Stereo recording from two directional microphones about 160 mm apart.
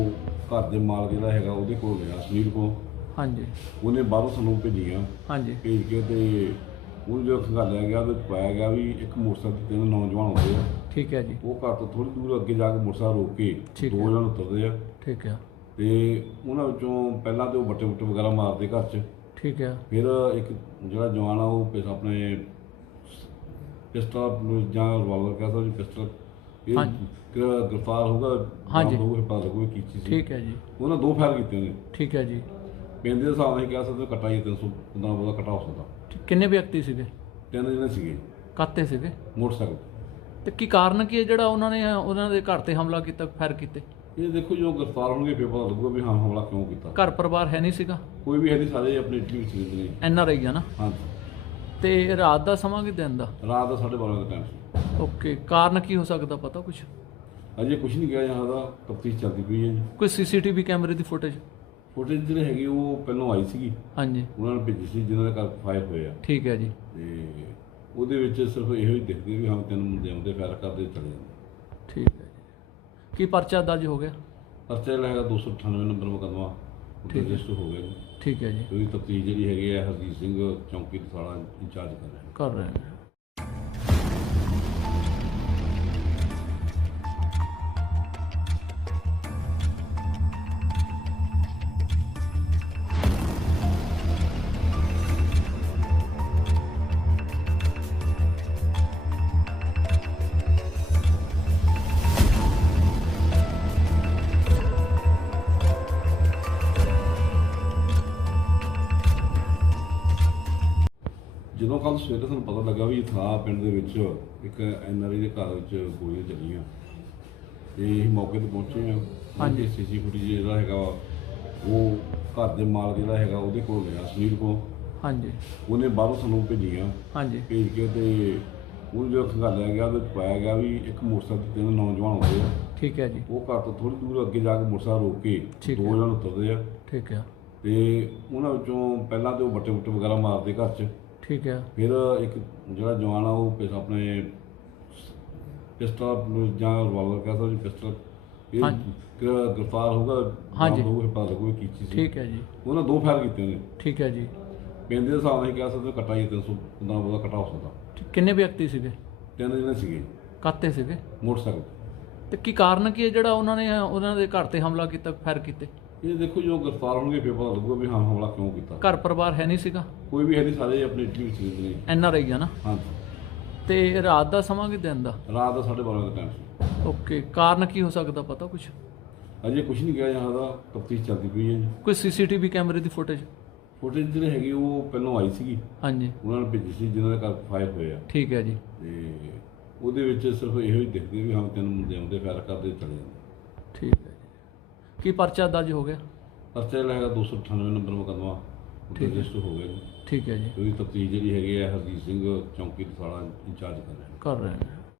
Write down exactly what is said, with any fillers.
ਘਰ ਦੇ ਮਾਲਕ ਜਿਹੜਾ ਹੈਗਾ ਉਹਦੇ ਕੋਲ ਗਿਆ ਸੁਨੀਲ ਕੋਲ। ਹਾਂਜੀ। ਉਹਨੇ ਬਾਹਰੋਂ ਸਾਨੂੰ ਭੇਜੀਆਂ। ਹਾਂਜੀ। ਭੇਜ ਕੇ ਤੇ ਉਹਨੂੰ ਜਦੋਂ ਖੰਗਾਲਿਆ ਗਿਆ ਉਹਦੇ ਪਾਇਆ ਗਿਆ ਵੀ ਇੱਕ ਮੋਟਰਸਾਈਕਲ ਤੇ ਤਿੰਨ ਨੌਜਵਾਨ ਆਉਂਦੇ ਆ। ਠੀਕ ਹੈ ਜੀ। ਉਹ ਘਰ ਤੋਂ ਥੋੜ੍ਹੀ ਦੂਰ ਅੱਗੇ ਜਾ ਕੇ ਮੋਟਰਸਾਈਕਲ ਰੋਕ ਕੇ ਦੋ ਜਣ ਉਤਰਦੇ ਆ। ਠੀਕ ਹੈ। ਤੇ ਉਹਨਾਂ ਵਿੱਚੋਂ ਪਹਿਲਾਂ ਤੇ ਉਹ ਵੱਟੇ ਵੁੱਟੇ ਵਗੈਰਾ ਮਾਰਦੇ ਘਰ 'ਚ। ਠੀਕ ਹੈ। ਫਿਰ ਇੱਕ ਜਿਹੜਾ ਜਵਾਨ ਆ ਉਹ ਆਪਣੇ ਪਿਸਟਲ ਜਾਂ ਰਿਵਾਲਵਰ ਕਹਿ ਸਕਦੇ ਪਿਸਟਲ ਇਹ ਗ੍ਰਿਫਤਾਰ ਹੋਊਗਾ। ਹਾਂਜੀ। ਪਤਾ ਲੱਗੂਗਾ ਕੀ ਚੀਜ਼। ਠੀਕ ਹੈ ਜੀ। ਉਹਨਾਂ ਦੋ ਫਾਇਰ ਕੀਤੇ ਨੇ। ਠੀਕ ਹੈ ਜੀ। ਪੈਂਦੇ ਦੇ ਹਿਸਾਬ ਨਾਲ ਕਹਿ ਸਕਦੇ ਕੱਟਾ ਹੀ ਤਿੰਨ ਸੌ ਪੰਦਰਾਂ ਉਹਦਾ ਕੱਟਾ ਹੋ ਸਕਦਾ। ਕਿੰਨੇ ਵਿਅਕਤੀ ਸੀਗੇ? ਤਿੰਨ ਜਣੇ ਸੀਗੇ। ਕਾਤੇ ਸੀਗੇ? ਮੋਟਰਸਾਈਕਲ। ਤੇ ਕੀ ਕਾਰਨ ਕੀ ਹੈ ਜਿਹੜਾ ਉਹਨਾਂ ਨੇ ਉਹਨਾਂ ਦੇ ਘਰ ਤੇ ਹਮਲਾ ਕੀਤਾ, ਫਾਇਰ ਕੀਤੇ? ਇਹ ਦੇਖੋ ਜਦੋਂ ਗ੍ਰਿਫਤਾਰ ਹੋਣਗੇ ਫਿਰ ਪਤਾ ਲੱਗੂਗਾ ਵੀ ਹਾਂ ਹਮਲਾ ਕਿਉਂ ਕੀਤਾ। ਘਰ ਪਰਿਵਾਰ ਹੈ ਨਹੀਂ ਸੀਗਾ? ਕੋਈ ਵੀ ਹੈ ਨਹੀਂ, ਸਾਰੇ ਆਪਣੇ ਇਟਲੀ ਵਿੱਚ ਰਹਿੰਦੇ ਨੇ। ਐਨ ਆਰ ਆਈ ਆ ਨਾ? ਹਾਂਜੀ। ਤੇ ਰਾਤ ਦਾ ਸਮਾਂ ਕਿ ਦਿਨ ਦਾ? ਰਾਤ ਦਾ ਸਾਢੇ ਬਾਰਾਂ ਦਾ ਟਾਈਮ ਸੀ। ਓਕੇ। ਕਾਰਨ ਕੀ ਹੋ ਸਕਦਾ ਪਤਾ ਕੁਛ? ਅਜੇ ਕੁਛ ਨਹੀਂ ਗਿਆ, यहाँ ਦਾ ਤਫਤੀਸ਼ ਚੱਲਦੀ ਪਈ ਹੈ ਜੀ। ਕੋਈ ਸੀ ਸੀ ਟੀ ਵੀ ਕੈਮਰੇ ਦੀ ਫੁਟੇਜ? ਫੁਟੇਜ ਜਿਹੜੇ ਹੈਗੀ ਉਹ ਪਹਿਲਾਂ ਆਈ ਸੀਗੀ। ਹਾਂਜੀ। ਉਹਨਾਂ ਨੇ ਭੇਜੀ ਸੀ ਜਿਹਨਾਂ ਦੇ ਘਰ ਫਾਇਰ ਹੋਏ ਆ। ਠੀਕ ਹੈ ਜੀ। ਤੇ ਉਹਦੇ ਵਿੱਚ ਸਿਰਫ ਇਹੋ ਹੀ ਦਿਖਦੇ ਵੀ ਹਾਂ ਤਿੰਨ ਮੁੰਡੇ ਆਉਂਦੇ ਫਾਇਰ ਕਰਦੇ ਚਲੇ ਜਾਂਦੇ। ਠੀਕ ਹੈ ਜੀ। ਕੀ ਪਰਚਾ ਦਰਜ ਹੋ ਗਿਆ? ਪਰਚਾ ਜਿਹੜਾ ਹੈਗਾ ਦੋ ਸੌ ਅਠਾਨਵੇਂ ਨੰਬਰ ਮੁਕੱਦਮਾ ਰਜਿਸਟਰ ਹੋ ਗਿਆ ਜੀ। ਠੀਕ ਹੈ ਜੀ। ਉਹਦੀ ਤਫਤੀਸ਼ ਜਿਹੜੀ ਹੈਗੀ ਹੈ ਹਰਜੀਤ ਸਿੰਘ ਚੌਂਕੀ ਸਾਲਾ ਇੰਚਾਰਜ ਕਰ ਰਹੇ ਕਰ ਰਹੇ ਨੇ। ਜਦੋਂ ਕੱਲ੍ਹ ਸਵੇਰੇ ਸਾਨੂੰ ਪਤਾ ਲੱਗਾ ਵੀ ਥਾਂ ਪਿੰਡ ਦੇ ਵਿੱਚ ਇੱਕ ਐਨ ਆਰ ਆਈ ਦੇ ਘਰ ਵਿੱਚ ਗੋਲੀਆਂ ਚੱਲੀਆਂ ਤੇ ਅਸੀਂ ਮੌਕੇ 'ਤੇ ਪਹੁੰਚੇ ਹਾਂ। ਹਾਂਜੀ। ਸੀ ਸੀ ਫੁਟੇਜ ਜਿਹੜਾ ਹੈਗਾ ਉਹ ਘਰ ਦੇ ਮਾਲਕ ਜਿਹੜਾ ਹੈਗਾ ਉਹਦੇ ਕੋਲ ਗਿਆ ਸੁਨੀਲ ਕੋਲ। ਹਾਂਜੀ। ਉਹਨੇ ਬਾਹਰੋਂ ਸਾਨੂੰ ਭੇਜੀਆਂ। ਹਾਂਜੀ। ਭੇਜ ਕੇ ਤੇ ਉਹਨੂੰ ਜਦੋਂ ਖੰਗਾਲਿਆ ਗਿਆ ਉਹਦੇ ਪਾਇਆ ਗਿਆ ਵੀ ਇੱਕ ਮੋਟਰਸਾਈਕਲ ਤੇ ਤਿੰਨ ਨੌਜਵਾਨ ਆਉਂਦੇ ਆ। ਠੀਕ ਹੈ ਜੀ। ਉਹ ਘਰ ਤੋਂ ਥੋੜ੍ਹੀ ਦੂਰ ਅੱਗੇ ਜਾ ਕੇ ਮੋਟਰਸਾਈਕਲ ਰੋਕ ਕੇ ਦੋ ਜਣ ਉਤਰਦੇ ਆ। ਠੀਕ ਹੈ। ਤੇ ਉਹਨਾਂ ਵਿੱਚੋਂ ਪਹਿਲਾਂ ਤੇ ਉਹ ਵੱਟੇ ਵੁੱਟੇ ਵਗੈਰਾ ਮਾਰਦੇ ਘਰ 'ਚ। ਠੀਕ ਹੈ। ਫਿਰ ਇੱਕ ਜਿਹੜਾ ਜਵਾਨ ਆ ਉਹ ਆਪਣੇ ਪਿਸਟਲ ਜਾਂ ਰਿਵਾਲਵਰ ਕਹਿ ਸਕਦੇ ਪਿਸਟਲ ਇਹ ਗ੍ਰਿਫਤਾਰ ਹੋਊਗਾ। ਹਾਂਜੀ। ਪਤਾ ਲੱਗੂਗਾ ਕੀ ਚੀਜ਼। ਠੀਕ ਹੈ ਜੀ। ਉਹਨਾਂ ਦੋ ਫਾਇਰ ਕੀਤੇ ਨੇ। ਠੀਕ ਹੈ ਜੀ। ਪੈਂਦੇ ਦੇ ਹਿਸਾਬ ਨਾਲ ਕਹਿ ਸਕਦੇ ਕੱਟਾ ਹੀ ਤਿੰਨ ਸੌ ਪੰਦਰਾਂ ਉਹਦਾ ਕੱਟਾ ਹੋ ਸਕਦਾ। ਕਿੰਨੇ ਵਿਅਕਤੀ ਸੀਗੇ? ਤਿੰਨ ਜਣੇ ਸੀਗੇ। ਕਾਤੇ ਸੀਗੇ? ਮੋਟਰਸਾਈਕਲ। ਤੇ ਕੀ ਕਾਰਨ ਕੀ ਹੈ ਜਿਹੜਾ ਉਹਨਾਂ ਨੇ ਉਹਨਾਂ ਦੇ ਘਰ ਤੇ ਹਮਲਾ ਕੀਤਾ, ਫਾਇਰ ਕੀਤੇ? ਇਹ ਦੇਖੋ ਜਦੋਂ ਗ੍ਰਿਫਤਾਰ ਹੋਣਗੇ ਫਿਰ ਪਤਾ ਲੱਗੂਗਾ ਵੀ ਹਾਂ ਹਮਲਾ ਕਿਉਂ ਕੀਤਾ। ਘਰ ਪਰਿਵਾਰ ਹੈ ਨਹੀਂ ਸੀਗਾ? ਕੋਈ ਵੀ ਹੈ ਨਹੀਂ, ਸਾਰੇ ਆਪਣੇ ਇਟਲੀ ਵਿੱਚ ਰਹਿੰਦੇ ਨੇ। ਐਨ ਆਰ ਆਈ ਆ ਨਾ? ਹਾਂਜੀ। ਤੇ ਰਾਤ ਦਾ ਸਮਾਂ ਕਿ ਦਿਨ ਦਾ? ਰਾਤ ਦਾ ਸਾਢੇ ਬਾਰਾਂ ਦਾ ਟਾਈਮ ਸੀ। ਓਕੇ। ਕਾਰਨ ਕੀ ਹੋ ਸਕਦਾ ਪਤਾ ਕੁਛ? ਅਜੇ ਕੁਛ ਨਹੀਂ ਗਿਆ, यहाँ ਦਾ ਤਫਤੀਸ਼ ਚੱਲਦੀ ਪਈ ਹੈ ਜੀ। ਕੋਈ ਸੀ ਸੀ ਟੀ ਵੀ ਕੈਮਰੇ ਦੀ ਫੁਟੇਜ? ਫੁਟੇਜ ਜਿਹੜੇ ਹੈਗੀ ਉਹ ਪਹਿਲਾਂ ਆਈ ਸੀਗੀ। ਹਾਂਜੀ। ਉਹਨਾਂ ਨੇ ਭੇਜੀ ਸੀ ਜਿਹਨਾਂ ਦੇ ਘਰ ਫਾਇਰ ਹੋਏ ਆ। ਠੀਕ ਹੈ ਜੀ। ਤੇ ਉਹਦੇ ਵਿੱਚ ਸਿਰਫ ਇਹੋ ਹੀ ਦਿਖਦੇ ਵੀ ਹਾਂ ਤਿੰਨ ਮੁੰਡੇ ਆਉਂਦੇ ਫਾਇਰ ਕਰਦੇ ਚਲੇ ਜਾਂਦੇ। ਠੀਕ ਹੈ ਜੀ। ਕੀ ਪਰਚਾ ਦਰਜ ਹੋ ਗਿਆ? ਪਰਚਾ ਜਿਹੜਾ ਹੈਗਾ ਦੋ ਸੌ ਅਠਾਨਵੇਂ ਨੰਬਰ ਮੁਕੱਦਮਾ ਰਜਿਸਟਰ ਹੋ ਗਿਆ ਜੀ। ਠੀਕ ਹੈ ਜੀ। ਉਹਦੀ ਤਫਤੀਸ਼ ਜਿਹੜੀ ਹੈਗੀ ਹੈ ਹਰਜੀਤ ਸਿੰਘ ਚੌਂਕੀ ਸਾਲਾ ਇੰਚਾਰਜ ਕਰ ਰਹੇ ਕਰ ਰਹੇ ਨੇ।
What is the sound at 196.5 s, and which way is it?
A man's voice, centre (ahead or behind).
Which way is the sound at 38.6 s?
35° left (ahead or behind).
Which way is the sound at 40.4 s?
30° left (ahead or behind).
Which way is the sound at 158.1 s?
30° left (ahead or behind).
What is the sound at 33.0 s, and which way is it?
A man's voice, centre (ahead or behind).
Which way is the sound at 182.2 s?
35° left (ahead or behind).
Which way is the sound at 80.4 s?
5° left (ahead or behind).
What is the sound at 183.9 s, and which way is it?
A man's voice, centre (ahead or behind).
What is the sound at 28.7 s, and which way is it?
Speech, 35° left (ahead or behind).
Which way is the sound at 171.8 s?
45° left (ahead or behind).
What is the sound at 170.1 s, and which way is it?
A man's voice, centre (ahead or behind).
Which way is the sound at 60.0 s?
50° left (ahead or behind).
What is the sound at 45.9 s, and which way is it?
A man's voice, centre (ahead or behind).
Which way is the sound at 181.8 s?
55° left (ahead or behind).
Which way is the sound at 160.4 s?
35° left (ahead or behind).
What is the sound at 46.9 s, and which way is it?
A man's voice, 50° left (ahead or behind).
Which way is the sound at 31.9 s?
30° left (ahead or behind).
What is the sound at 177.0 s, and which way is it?
Speech, 35° left (ahead or behind).